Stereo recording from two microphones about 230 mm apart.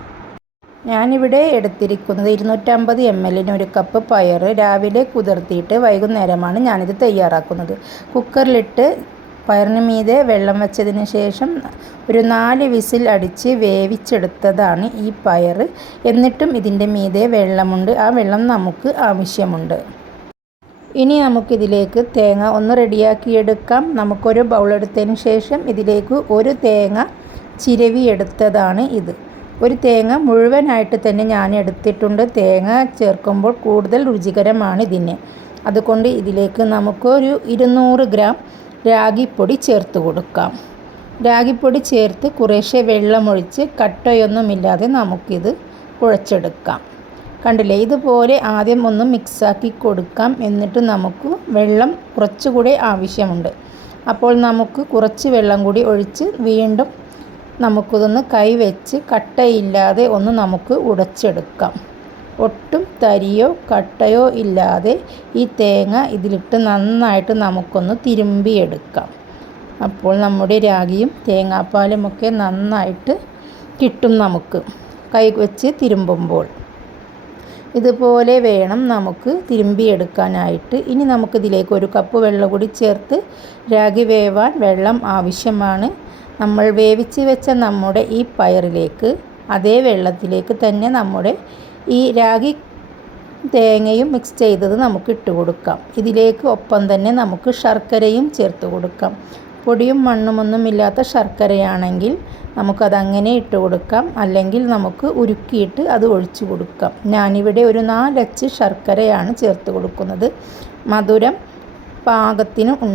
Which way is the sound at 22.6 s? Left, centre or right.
Centre.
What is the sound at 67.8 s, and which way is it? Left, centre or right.
A woman's voice, centre.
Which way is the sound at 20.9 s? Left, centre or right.
Right.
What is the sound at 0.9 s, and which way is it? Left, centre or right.
A woman's voice, centre.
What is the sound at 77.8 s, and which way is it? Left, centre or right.
A woman's voice, centre.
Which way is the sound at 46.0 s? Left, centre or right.
Centre.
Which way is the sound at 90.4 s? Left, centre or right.
Right.